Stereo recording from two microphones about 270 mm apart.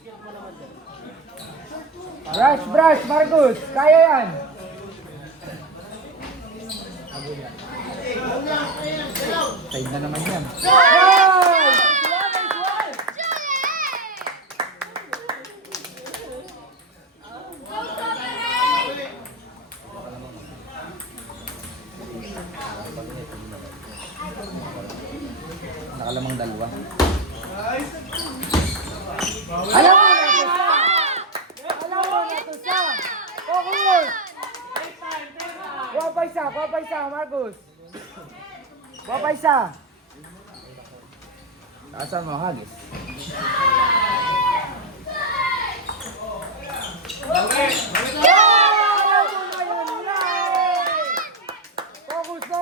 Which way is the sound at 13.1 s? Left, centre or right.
Right.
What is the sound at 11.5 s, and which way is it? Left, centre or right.
Run, right.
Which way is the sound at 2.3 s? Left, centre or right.
Centre.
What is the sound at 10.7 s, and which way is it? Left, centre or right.
Speech, right.